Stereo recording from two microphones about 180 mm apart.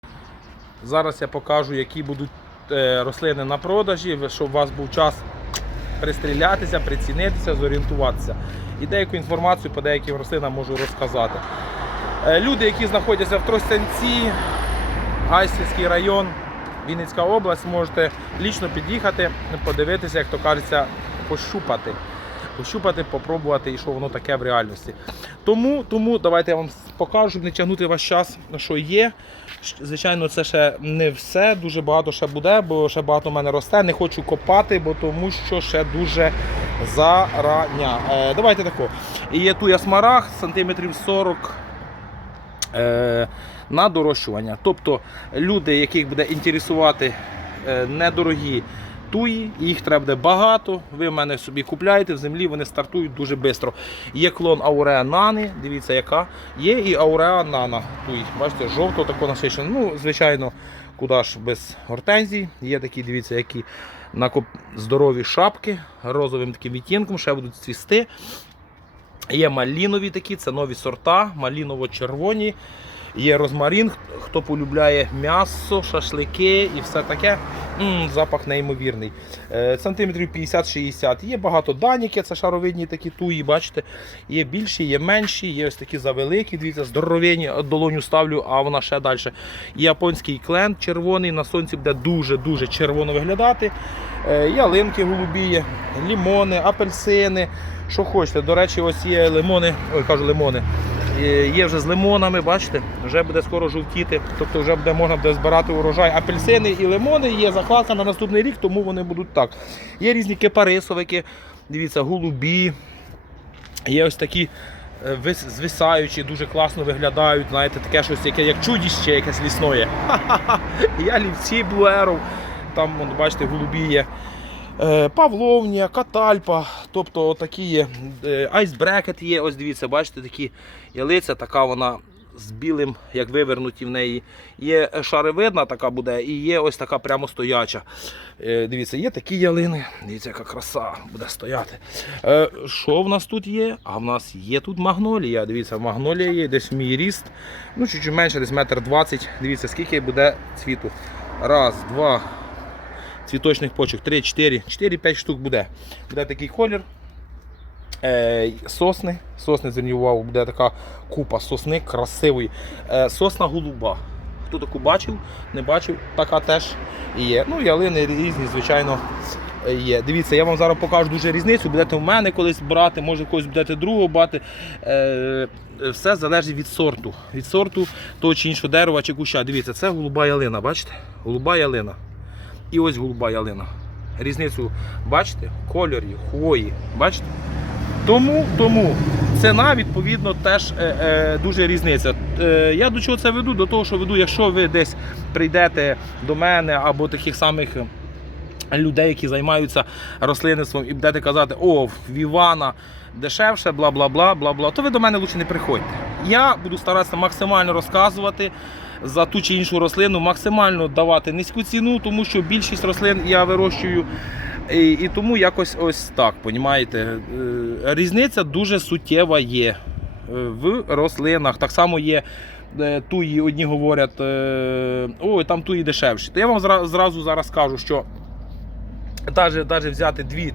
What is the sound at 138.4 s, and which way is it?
Speech, 25° left (ahead or behind).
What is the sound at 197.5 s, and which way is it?
Speech, 40° left (ahead or behind).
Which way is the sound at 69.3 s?
25° left (ahead or behind).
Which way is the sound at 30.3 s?
35° left (ahead or behind).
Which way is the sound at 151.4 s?
20° left (ahead or behind).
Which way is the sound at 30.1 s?
50° left (ahead or behind).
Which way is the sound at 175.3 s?
25° left (ahead or behind).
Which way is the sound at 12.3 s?
10° left (ahead or behind).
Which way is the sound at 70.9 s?
20° left (ahead or behind).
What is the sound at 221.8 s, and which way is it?
Speech, 35° left (ahead or behind).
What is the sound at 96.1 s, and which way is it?
Speech, 40° left (ahead or behind).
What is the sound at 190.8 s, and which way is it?
Speech, 20° left (ahead or behind).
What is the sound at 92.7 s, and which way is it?
Speech, 35° left (ahead or behind).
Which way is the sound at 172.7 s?
45° left (ahead or behind).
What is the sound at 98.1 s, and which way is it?
Speech, 15° left (ahead or behind).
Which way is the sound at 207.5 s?
25° left (ahead or behind).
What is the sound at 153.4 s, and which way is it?
Speech, 30° left (ahead or behind).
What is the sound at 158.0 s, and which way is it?
Speech, 25° left (ahead or behind).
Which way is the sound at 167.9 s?
40° left (ahead or behind).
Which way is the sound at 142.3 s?
35° left (ahead or behind).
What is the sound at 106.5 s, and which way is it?
Speech, 40° left (ahead or behind).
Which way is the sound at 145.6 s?
10° left (ahead or behind).